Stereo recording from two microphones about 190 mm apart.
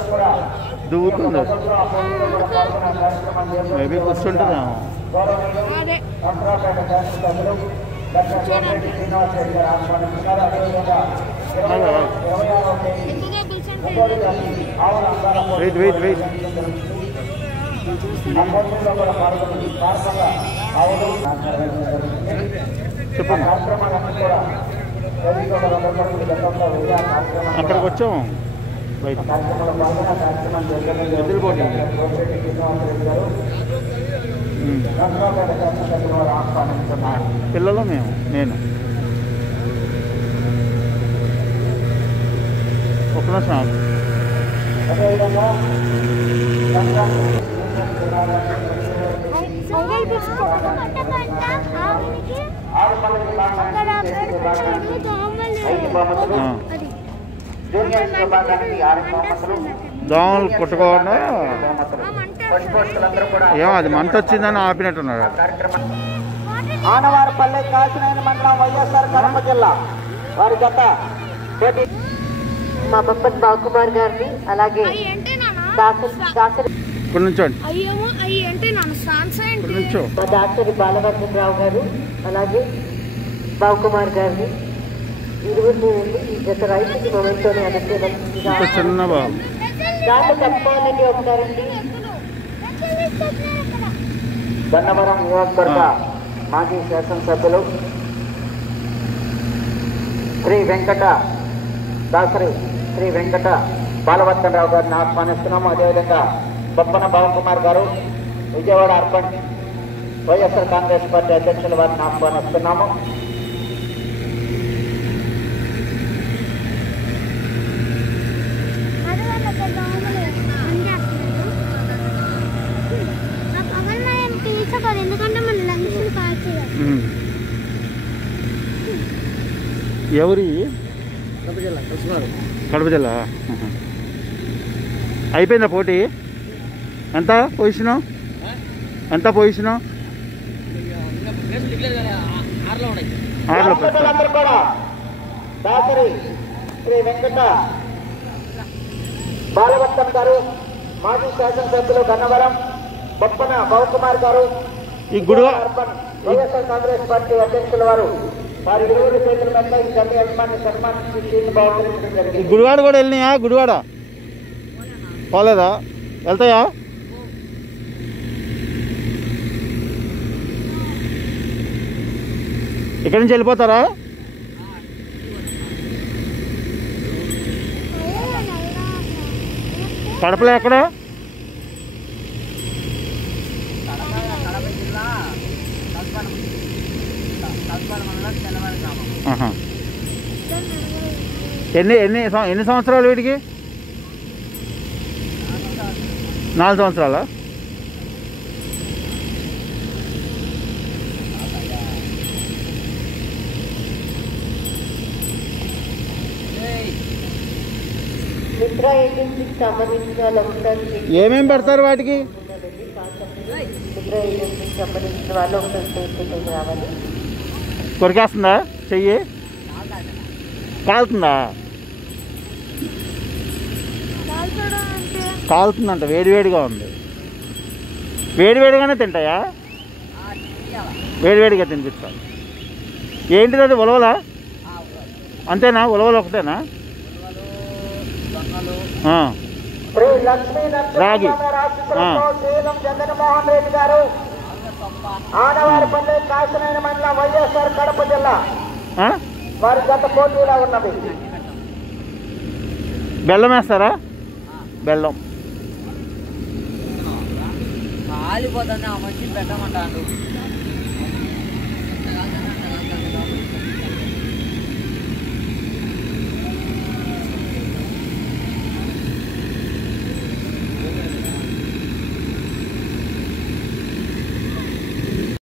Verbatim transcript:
దూరుతుంది maybe కూర్చుంటుందేమో. Wait wait wait చెప్పండి. అక్కడికి వచ్చాము బయట ఎదిరిపోతుంది. పిల్లలు మేము నేను ఒక నిమిషం దోమలు కొట్టుకోకుండా ఏమో అది మంట వచ్చిందని ఆపినట్టున్నాడు. ఆనవారపల్లె కాశీనాయన మండలం వైఎస్ఆర్ కడప జిల్లా వారి గత మా బొప్పటి బాగుకుమార్ గారిని అలాగే దాసరి బాలవర్ధనరావు గారు అలాగే బాగుకుమార్ గారిని ఇరువురిని వెళ్ళి ఈ గత రైతుకి మొమెంట్తోనే అందజేయవలసిందిగా దాంట్లో తప్పవాలండి ఒకసారండి. గన్నవరం నియోజకవర్గ మాజీ శాసనసభ్యులు శ్రీ వెంకట దాసరి శ్రీ వెంకట బాలవర్ధనరావు గారిని ఆహ్వానిస్తున్నాము. అదేవిధంగా బొప్పన బాలకుమార్ గారు విజయవాడ అర్బన్ వైఎస్ఆర్ కాంగ్రెస్ పార్టీ అధ్యక్షుల వారిని ఆహ్వానిస్తున్నాము. ఎవరి కడప జిల్లా అయిపోయిందా పోటీ? ఎంత పొజిషను ఎంత పొజిషను? శ్రీ వెంకట బాలవర్ధన్ గారు మాజీ శాసనసభ్యులు గన్నవరం బొప్పన బాలకుమార్ గారు ఈ గుడి వైఎస్ఆర్ కాంగ్రెస్ పార్టీ అధ్యక్షుల వారు వారి ఇరువురు చేతుల మీద ఈ గమ్మి అభిమాన్ని సన్మానించి బహుకరించడం జరిగింది. గుడివాడ కూడా వెళ్ళినాయా? గుడివాడ పోలేదా? వెళ్తాయా? ఇక్కడి నుంచి వెళ్ళిపోతారా? కడపలో ఎక్కడ? ఎన్ని ఎన్ని ఎన్ని సంవత్సరాలు వీడికి? నాలుగు సంవత్సరాలా? ఏమేమి పెడతారు వాటికి? కొరికేస్తుందా చెయ్యి? కాలుతుందా? కాలుతుందంట. వేడివేడిగా ఉంది. వేడివేడిగానే తింటాయా? వేడివేడిగా తినిపిస్తాను. ఏంటిది అది? ఉలవలా? అంతేనా? ఉలవలు ఒకటేనా? రాగి జగన్మోహన్ రెడ్డి గారు ఆనవారిపల్లె కాశీనాయన మండలం వైఎస్ఆర్ కడప జిల్లా వారి గత పోటీలో ఉన్నది. బెల్లం వేస్తారా? బెల్లం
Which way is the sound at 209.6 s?
40° left (ahead or behind).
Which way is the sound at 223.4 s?
50° left (ahead or behind).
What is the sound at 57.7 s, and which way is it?
Speech, 50° right (ahead or behind).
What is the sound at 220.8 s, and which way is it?
Speech, 10° left (ahead or behind).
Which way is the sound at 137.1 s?
10° left (ahead or behind).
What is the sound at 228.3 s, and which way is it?
Speech, 10° left (ahead or behind).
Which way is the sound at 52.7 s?
45° right (ahead or behind).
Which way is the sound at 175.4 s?
70° left (ahead or behind).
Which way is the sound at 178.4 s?
45° left (ahead or behind).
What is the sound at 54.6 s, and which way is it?
Speech, 30° right (ahead or behind).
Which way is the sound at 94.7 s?
30° left (ahead or behind).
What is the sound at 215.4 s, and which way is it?
Speech, 10° left (ahead or behind).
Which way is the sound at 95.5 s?
5° right (ahead or behind).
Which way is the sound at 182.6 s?
45° left (ahead or behind).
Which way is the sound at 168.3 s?
65° left (ahead or behind).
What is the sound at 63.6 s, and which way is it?
Speech, 5° left (ahead or behind).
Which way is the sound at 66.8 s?
20° right (ahead or behind).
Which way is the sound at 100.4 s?
Centre (ahead or behind).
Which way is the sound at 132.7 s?
5° right (ahead or behind).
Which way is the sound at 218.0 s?
10° left (ahead or behind).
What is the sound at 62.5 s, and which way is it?
Speech, 55° right (ahead or behind).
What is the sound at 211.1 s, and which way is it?
Speech, 35° right (ahead or behind).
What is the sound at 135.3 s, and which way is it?
Speech, centre (ahead or behind).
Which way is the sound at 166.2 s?
10° right (ahead or behind).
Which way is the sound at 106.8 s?
30° left (ahead or behind).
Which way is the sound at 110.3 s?
35° left (ahead or behind).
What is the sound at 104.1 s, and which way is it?
A man's voice, 15° left (ahead or behind).